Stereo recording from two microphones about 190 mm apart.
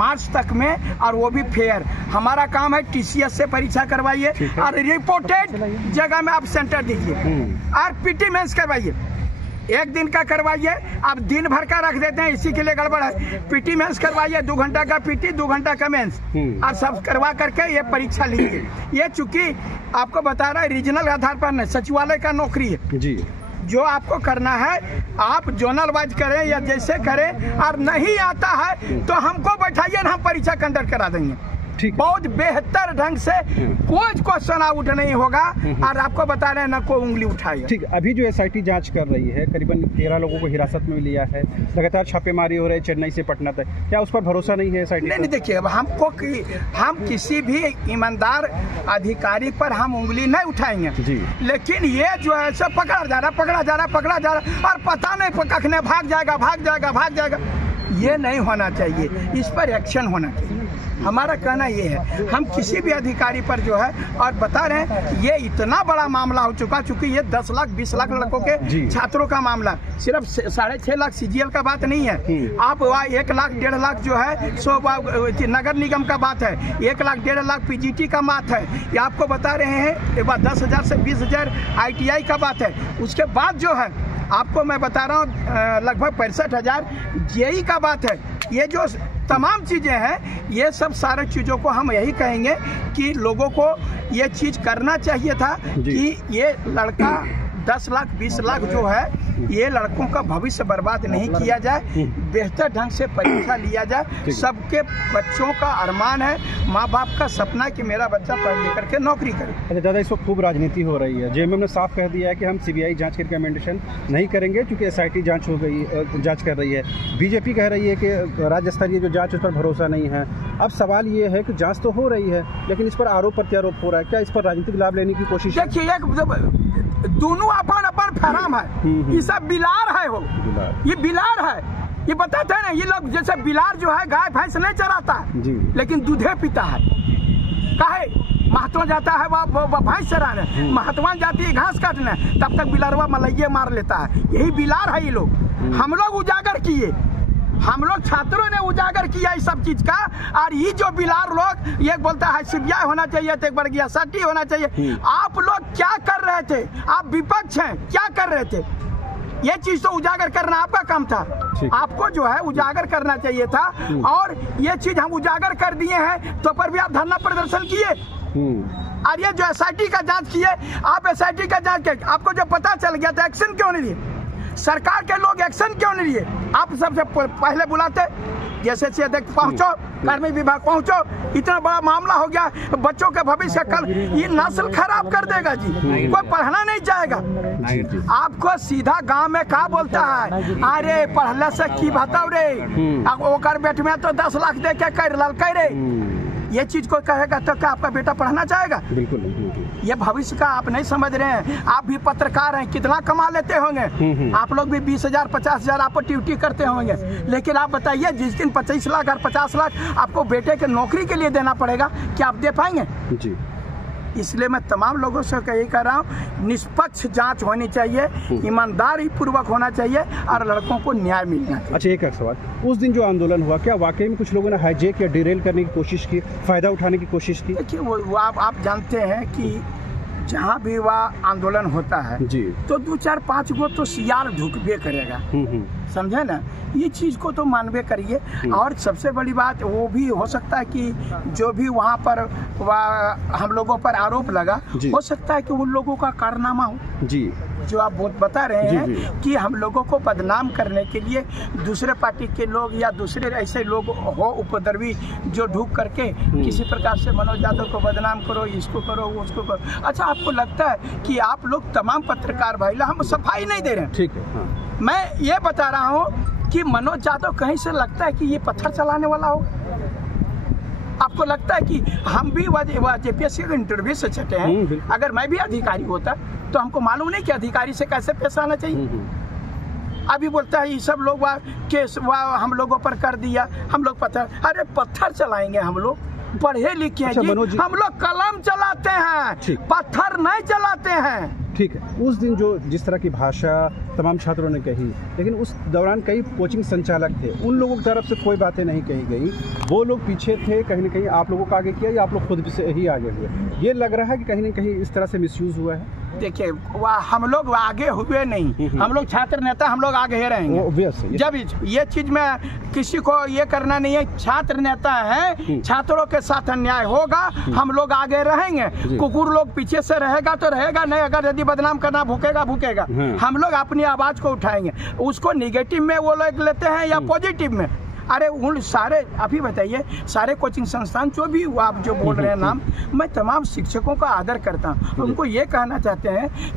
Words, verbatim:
मार्च तक में, और वो भी फेयर। हमारा काम है टीसीएस से परीक्षा करवाइए और रिपोर्टेड जगह में आप सेंटर दीजिए और पीटी मेंस करवाइए। एक दिन का करवाइए, आप दिन भर का रख देते हैं, इसी के लिए गड़बड़ है। पीटी मेंस करवाइए, दो घंटा का पीटी, दो घंटा का मेंस, और सब करवा करके ये परीक्षा लीजिए। ये चूंकि आपको बता रहा है रीजनल आधार पर नहीं, सचिवालय का नौकरी है जी। जो आपको करना है आप जोनल वाइज करें या जैसे करें, और नहीं आता है तो हमको बैठाइए, हम परीक्षा कंडक्ट करा देंगे। बहुत बेहतर ढंग से कोई क्वेश्चन आउट नहीं होगा, और आपको बता रहे हैं ना कोई उंगली उठाएगा। ठीक, अभी जो एसआईटी जांच कर रही है, करीबन तेरह लोगों को हिरासत में लिया है, लगातार छापेमारी हो रही है चेन्नई से पटना तक, क्या उस पर भरोसा नहीं है एसआईटी? नहीं, नहीं देखिए, अब हमको कि, हम किसी भी ईमानदार अधिकारी पर हम उंगली नहीं उठाएंगे जी। लेकिन ये जो है सब पकड़ा जा रहा पकड़ा जा रहा पकड़ा जा रहा और पता नहीं कखने भाग जाएगा भाग जाएगा भाग जाएगा, ये नहीं होना चाहिए। इस पर एक्शन होना चाहिए। हमारा कहना ये है, हम किसी भी अधिकारी पर जो है, और बता रहे हैं ये इतना बड़ा मामला हो चुका, चूंकि ये दस लाख बीस लाख लड़कों के छात्रों का मामला, सिर्फ साढ़े छह लाख सीजीएल का बात नहीं है। आप एक लाख डेढ़ लाख जो है सो नगर निगम का बात है, एक लाख डेढ़ लाख पीजीटी का बात है, ये आपको बता रहे हैं। एक बार दस हजार से बीस हजार आईटीआई का बात है। उसके बाद जो है आपको मैं बता रहा हूँ लगभग पैंसठ हजार जेई का बात है। ये जो तमाम चीज़ें हैं, ये सब सारे चीज़ों को हम यही कहेंगे कि लोगों को ये चीज़ करना चाहिए था कि ये लड़का दस लाख बीस लाख जो है, ये लड़कों का भविष्य बर्बाद नहीं किया जाए, बेहतर ढंग से परीक्षा लिया जाए। सबके बच्चों का अरमान है, माँ बाप का सपना है कि मेरा बच्चा पढ़ लिख करके नौकरी करे। अच्छा दादा, इस वक्त खूब राजनीति हो रही है। जेएमएम ने साफ कह दिया है कि हम सीबीआई जांच की रिकमेंडेशन नहीं करेंगे क्योंकि एसआईटी जांच हो गई जांच कर रही है। बीजेपी कह रही है कि राज्य स्तरीय जो जाँच उस पर भरोसा नहीं है। अब सवाल ये है कि जाँच तो हो रही है, लेकिन इस पर आरोप प्रत्यारोप हो रहा है, क्या इस पर राजनीतिक लाभ लेने की कोशिश? देखिए, दोनों अपन अपन फराम है, ये सब बिलार है, हो ये बिलार है। ये बताते हैं ना, ये लोग जैसे बिलार जो है गाय भैंस नहीं चराता है जी, लेकिन दूधे पीता है। काहे महत्वा जाता है वह भैंस चराने, महत्वा जाती है घास काटने, तब तक बिलारवा मलैये मार लेता है। यही बिलार है ये लोग। हम लोग उजागर किए, हम लोग छात्रों ने उजागर किया इस सब चीज का, और ये जो बिलार लोग ये बोलता है सीबीआई होना चाहिए, तो एक बार गया सटी होना चाहिए। आप लोग क्या कर रहे थे? आप विपक्ष हैं, क्या कर रहे थे? ये चीज तो उजागर करना आपका काम था। आपको जो है उजागर करना चाहिए था, और ये चीज हम उजागर कर दिए हैं, तो पर भी आप धरना प्रदर्शन किए। और ये जो एसआईटी का जांच किए, आप एसआईटी का जांच किए, आपको जो पता चल गया था, एक्शन क्यों नहीं लिए? सरकार के लोग एक्शन क्यों नहीं लिए? आप सबसे पहले बुलाते, जैसे सी अध्यक्ष पहुंचो, कार्मिक विभाग पहुंचो, इतना बड़ा मामला हो गया, बच्चों का भविष्य कल ये नस्ल खराब कर देगा जी, कोई पढ़ना नहीं चाहेगा। आपको सीधा गांव में क्या बोलता है, अरे पढ़ले से की बताओ रे, ओकर बेटे में तो दस लाख दे के कर ललके रे, ये चीज कोई कहेगा तो क्या आपका बेटा पढ़ना चाहेगा? बिल्कुल, ये भविष्य का आप नहीं समझ रहे हैं। आप भी पत्रकार हैं, कितना कमा लेते होंगे, आप लोग भी बीस हजार पचास हजार आप ड्यूटी करते होंगे, लेकिन आप बताइए जिस दिन पच्चीस लाख और पचास लाख आपको बेटे के नौकरी के लिए देना पड़ेगा, क्या आप दे पाएंगे? जी। इसलिए मैं तमाम लोगों से यही कह रहा हूँ, निष्पक्ष जांच होनी चाहिए, ईमानदारी पूर्वक होना चाहिए और लड़कों को न्याय मिलना चाहिए। अच्छा, एक एक सवाल, उस दिन जो आंदोलन हुआ, क्या वाकई में कुछ लोगों ने हाईजैक या डिरेल करने की कोशिश की, फायदा उठाने की कोशिश की? देखिए, वो, वो आप, आप जानते हैं कि जहाँ भी वह आंदोलन होता है जी, तो दो चार पाँच गो तो सियार ढुकबे करेगा, समझे ना, ये चीज़ को तो मानवे करिए। और सबसे बड़ी बात वो भी हो सकता है कि जो भी वहाँ पर वह हम लोगों पर आरोप लगा, हो सकता है कि उन लोगों का कारनामा हो जी, जो आप बहुत बता रहे हैं जी, जी। कि हम लोगों को बदनाम करने के लिए दूसरे पार्टी के लोग या दूसरे ऐसे लोग हो उपद्रवी जो ढूक करके किसी प्रकार से मनोज यादव को बदनाम करो, इसको करो, उसको करो। अच्छा, आपको लगता है कि आप लोग तमाम पत्रकार भाई हम सफाई नहीं दे रहे हैं? ठीक है, हाँ। मैं ये बता रहा हूँ कि मनोज यादव कहीं से लगता है कि ये पत्थर चलाने वाला हो? आपको लगता है कि हम भी वह जेपीएससी के इंटरव्यू से छटे हैं, अगर मैं भी अधिकारी होता तो हमको मालूम नहीं कि अधिकारी से कैसे पेश आना चाहिए? अभी बोलता है ये सब लोग वह केस वह हम लोगों पर कर दिया, हम लोग पत्थर, अरे पत्थर चलाएंगे हम लोग, पढ़े लिखे हैं जी, हम लोग कलम चलाते हैं, पत्थर नहीं चलाते हैं। ठीक है, उस दिन जो जिस तरह की भाषा तमाम छात्रों ने कही, लेकिन उस दौरान कई कोचिंग संचालक थे, उन लोगों की तरफ से कोई बातें नहीं कही गई, वो लोग पीछे थे, कहीं ना कहीं आप लोगों का आगे किया या आप लोग खुद से ही आगे हुए? ये लग रहा है कि कहीं ना कहीं इस तरह से मिसयूज हुआ है। देखिए, हम लोग आगे हुए नहीं, हम लोग छात्र नेता, हम लोग आगे रहेंगे। जब ये चीज में किसी को ये करना नहीं है, छात्र नेता है, छात्रों के साथ अन्याय होगा, हम लोग आगे रहेंगे, कुकुर लोग पीछे से रहेगा तो रहेगा नहीं, अगर यदि बदनाम करना भूकेगा भूकेगा, हम लोग अपनी आवाज को उठाएंगे। उसको निगेटिव में वो लोग लेते हैं या पॉजिटिव में, अरे उन सारे अभी बताइए, सारे कोचिंग संस्थान जो भी आप जो बोल रहे हैं नाम, मैं तमाम शिक्षकों का आदर करता हूँ, उनको ये कहना चाहते हैं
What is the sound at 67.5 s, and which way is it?
Speech, 20° left (ahead or behind).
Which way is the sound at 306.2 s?
5° right (ahead or behind).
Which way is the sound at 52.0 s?
Centre (ahead or behind).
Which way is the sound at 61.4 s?
10° left (ahead or behind).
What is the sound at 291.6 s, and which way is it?
Speech, 45° left (ahead or behind).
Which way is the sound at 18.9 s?
15° left (ahead or behind).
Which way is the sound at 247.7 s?
Centre (ahead or behind).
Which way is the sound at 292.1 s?
40° left (ahead or behind).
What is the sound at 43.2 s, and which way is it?
Speech, 35° left (ahead or behind).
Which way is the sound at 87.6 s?
20° left (ahead or behind).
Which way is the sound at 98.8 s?
5° right (ahead or behind).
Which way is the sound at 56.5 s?
15° left (ahead or behind).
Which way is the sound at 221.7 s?
45° left (ahead or behind).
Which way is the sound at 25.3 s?
5° right (ahead or behind).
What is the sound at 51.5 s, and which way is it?
Speech, 15° left (ahead or behind).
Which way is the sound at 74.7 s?
20° left (ahead or behind).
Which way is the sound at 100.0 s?
15° left (ahead or behind).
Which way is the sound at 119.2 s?
35° left (ahead or behind).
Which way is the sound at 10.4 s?
10° left (ahead or behind).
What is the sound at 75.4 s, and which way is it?
Speech, centre (ahead or behind).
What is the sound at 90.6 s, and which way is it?
Speech, 15° left (ahead or behind).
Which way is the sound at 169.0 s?
Centre (ahead or behind).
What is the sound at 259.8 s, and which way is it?
Speech, centre (ahead or behind).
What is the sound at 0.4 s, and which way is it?
Speech, 10° left (ahead or behind).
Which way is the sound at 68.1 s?
5° left (ahead or behind).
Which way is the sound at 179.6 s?
Centre (ahead or behind).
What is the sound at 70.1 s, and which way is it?
Speech, 15° left (ahead or behind).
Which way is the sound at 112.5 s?
50° left (ahead or behind).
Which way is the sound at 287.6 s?
5° left (ahead or behind).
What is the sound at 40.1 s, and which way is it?
Speech, 40° left (ahead or behind).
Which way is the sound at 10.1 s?
5° right (ahead or behind).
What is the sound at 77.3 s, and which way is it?
Speech, 20° left (ahead or behind).